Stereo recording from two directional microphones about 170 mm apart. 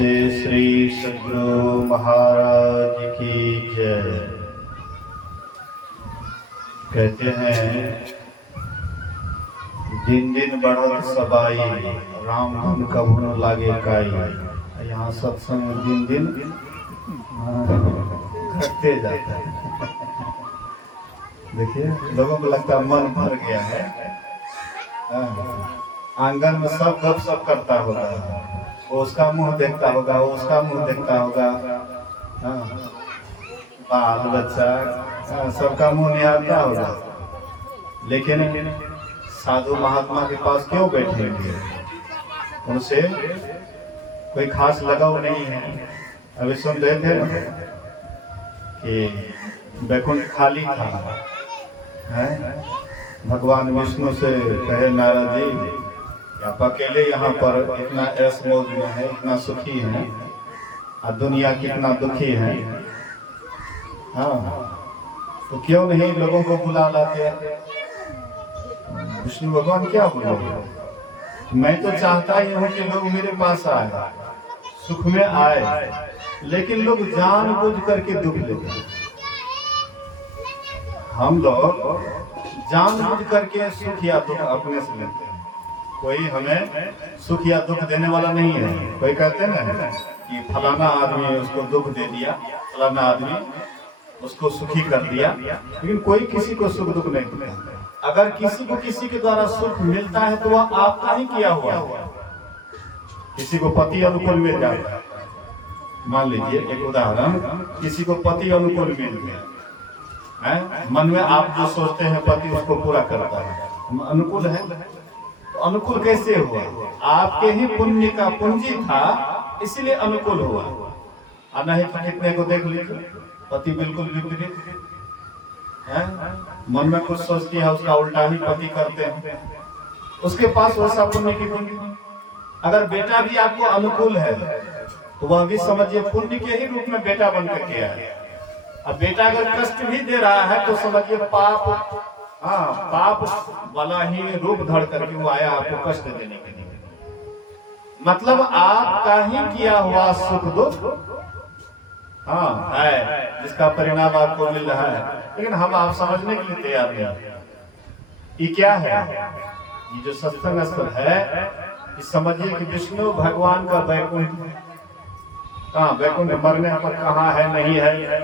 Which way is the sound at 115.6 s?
20° left (ahead or behind).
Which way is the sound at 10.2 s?
20° left (ahead or behind).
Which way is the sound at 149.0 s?
25° left (ahead or behind).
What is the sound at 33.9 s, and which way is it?
A man's voice, 25° left (ahead or behind).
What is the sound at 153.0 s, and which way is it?
A man's voice, 25° left (ahead or behind).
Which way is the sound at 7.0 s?
20° left (ahead or behind).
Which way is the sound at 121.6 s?
25° left (ahead or behind).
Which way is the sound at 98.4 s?
20° left (ahead or behind).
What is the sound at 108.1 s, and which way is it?
A man's voice, 20° left (ahead or behind).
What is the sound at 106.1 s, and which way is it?
A man's voice, 30° left (ahead or behind).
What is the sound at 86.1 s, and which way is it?
A man's voice, 20° left (ahead or behind).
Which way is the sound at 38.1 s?
20° left (ahead or behind).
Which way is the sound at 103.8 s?
25° left (ahead or behind).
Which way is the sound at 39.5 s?
30° left (ahead or behind).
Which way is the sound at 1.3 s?
20° left (ahead or behind).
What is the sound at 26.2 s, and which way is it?
A man's voice, 25° left (ahead or behind).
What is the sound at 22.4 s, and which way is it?
A man's voice, 20° left (ahead or behind).